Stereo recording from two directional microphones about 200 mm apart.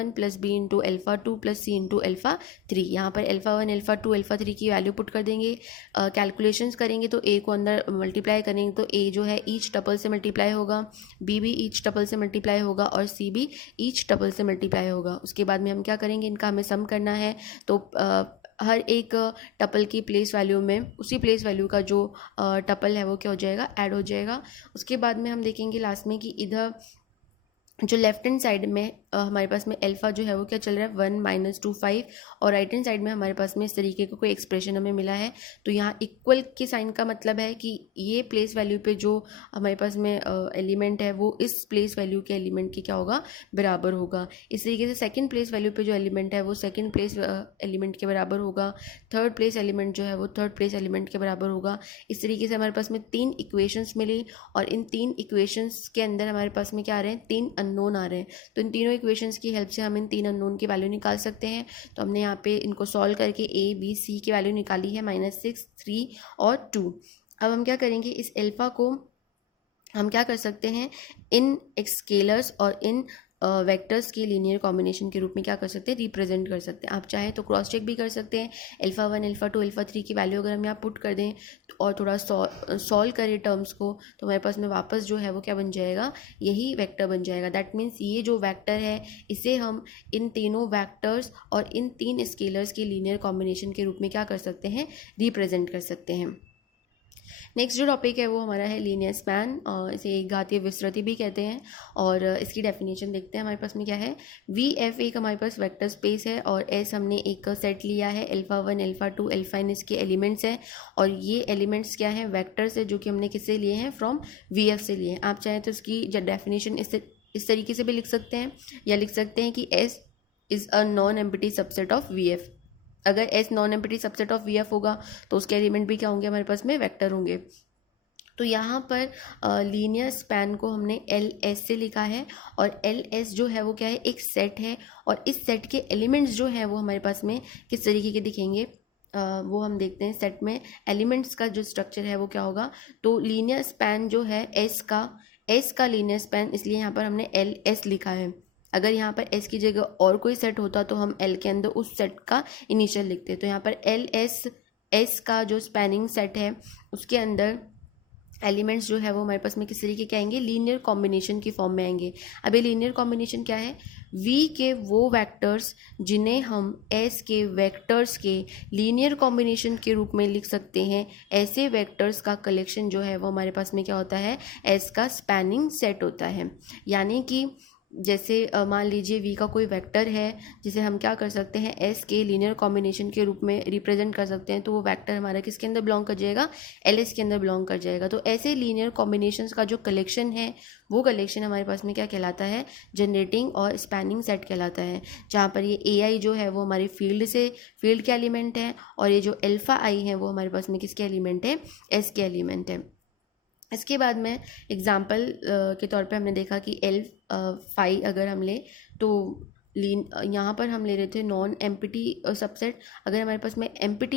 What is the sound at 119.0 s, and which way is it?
Speech, 45° left (ahead or behind).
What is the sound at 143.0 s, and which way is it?
Speech, 40° left (ahead or behind).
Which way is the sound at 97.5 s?
40° left (ahead or behind).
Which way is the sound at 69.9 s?
50° left (ahead or behind).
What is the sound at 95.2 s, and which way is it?
A woman's voice, 45° left (ahead or behind).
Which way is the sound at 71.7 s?
50° left (ahead or behind).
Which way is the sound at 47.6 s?
50° left (ahead or behind).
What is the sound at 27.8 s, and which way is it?
A woman's voice, 50° left (ahead or behind).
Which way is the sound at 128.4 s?
40° left (ahead or behind).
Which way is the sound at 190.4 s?
45° left (ahead or behind).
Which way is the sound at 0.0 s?
45° left (ahead or behind).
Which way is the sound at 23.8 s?
45° left (ahead or behind).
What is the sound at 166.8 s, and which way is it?
A woman's voice, 50° left (ahead or behind).